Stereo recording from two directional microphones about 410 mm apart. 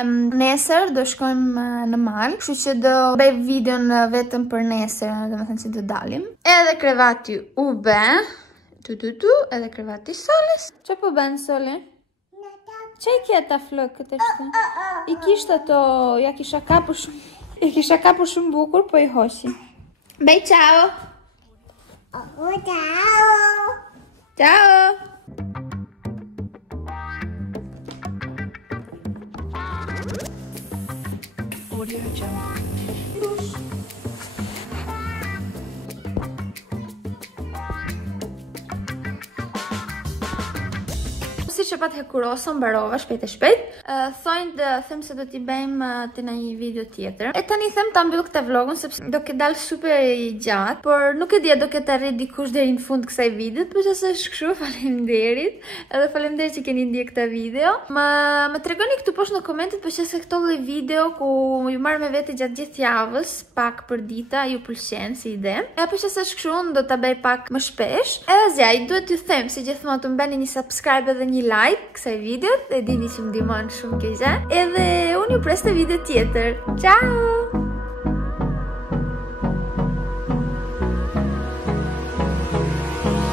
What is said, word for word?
Nesër do shkojmë në mal, kështu që do bëj videon vetëm për nesër, domethënë që do dalim. Edhe krevati u bë. Tu tu tu, edhe krevati Soles. Ço po bën Sole? Çe i kjeta flok këtë çështë? I kishte ato, ja kisha kapur shumë. I kisha kapur shumë bukur, po i hoqi. Bej ciao. Ciao. Ciao. Audio Jungle. Si që pat hekurosën, barova shpejt e shpejt. Uh, Thojnë të them se do t'i bëjmë uh, të në një video tjetër. E tani them ta mbyll këtë vlogun, sepse do ke dalë super i gjatë, por nuk e dia do ke të arrit dikush deri në fund kësaj videot, por që se është kështu, faleminderit. Edhe faleminderit që keni ndjek këtë video. Më, më tregoni këtu poshtë në komentet, por që se këto lloj video ku ju marr me vete gjatë gjithë javës, pak për dita, ju pëlqen si ide. E apo që se është kështu, do ta bëj pak më shpesh. Edhe zjaj, duhet t'ju them se gjithmonë të mbani një subscribe edhe një like kësaj videot, e dini që më ndihmon shumë keq. Edhe unë ju pres të video tjetër. Ciao!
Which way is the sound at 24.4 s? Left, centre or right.
Centre.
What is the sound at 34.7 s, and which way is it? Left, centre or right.
Music, centre.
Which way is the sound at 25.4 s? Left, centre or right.
Centre.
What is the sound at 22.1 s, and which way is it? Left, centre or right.
Babbling, centre.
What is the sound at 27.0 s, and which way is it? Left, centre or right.
Music, centre.